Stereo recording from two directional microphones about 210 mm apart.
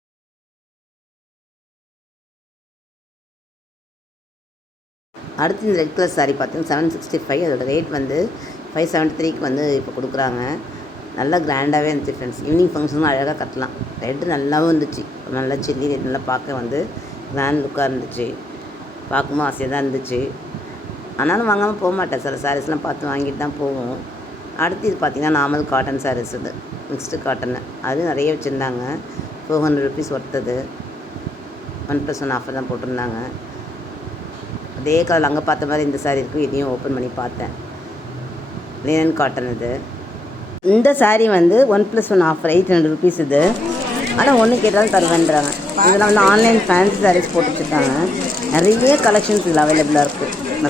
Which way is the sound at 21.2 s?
10° left (ahead or behind).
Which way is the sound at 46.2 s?
5° left (ahead or behind).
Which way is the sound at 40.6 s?
5° left (ahead or behind).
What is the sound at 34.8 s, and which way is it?
A woman's voice, 15° left (ahead or behind).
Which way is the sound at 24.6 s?
10° left (ahead or behind).